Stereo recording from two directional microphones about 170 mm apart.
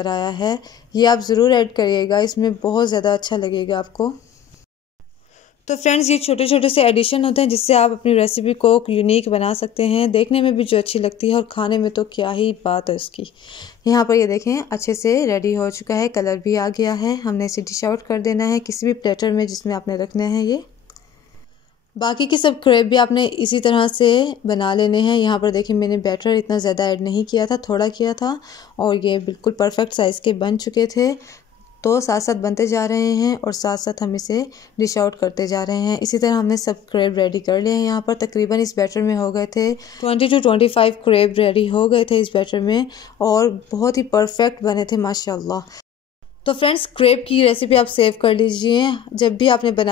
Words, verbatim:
आया है, ये आप ज़रूर ऐड करिएगा, इसमें बहुत ज़्यादा अच्छा लगेगा आपको। तो फ्रेंड्स, ये छोटे छोटे से एडिशन होते हैं जिससे आप अपनी रेसिपी को यूनिक बना सकते हैं, देखने में भी जो अच्छी लगती है और खाने में तो क्या ही बात है उसकी। यहाँ पर ये देखें अच्छे से रेडी हो चुका है, कलर भी आ गया है। हमने इसे डिश आउट कर देना है किसी भी प्लेटर में जिसमें आपने रखना है। ये बाकी के सब क्रेप भी आपने इसी तरह से बना लेने हैं। यहाँ पर देखिए मैंने बैटर इतना ज़्यादा ऐड नहीं किया था, थोड़ा किया था और ये बिल्कुल परफेक्ट साइज़ के बन चुके थे। तो साथ साथ बनते जा रहे हैं और साथ साथ हम इसे डिश आउट करते जा रहे हैं। इसी तरह हमने सब क्रेप रेडी कर लिए हैं। यहाँ पर तकरीबन इस बैटर में हो गए थे twenty two twenty five crepe ready हो गए थे इस बैटर में और बहुत ही परफेक्ट बने थे माशाल्लाह। तो फ्रेंड्स, क्रेप की रेसिपी आप सेव कर लीजिए, जब भी आपने बना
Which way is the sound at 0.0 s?
25° left (ahead or behind).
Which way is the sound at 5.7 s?
40° left (ahead or behind).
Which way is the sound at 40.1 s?
30° left (ahead or behind).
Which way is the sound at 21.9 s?
25° left (ahead or behind).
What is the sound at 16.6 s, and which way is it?
Speech, 20° left (ahead or behind).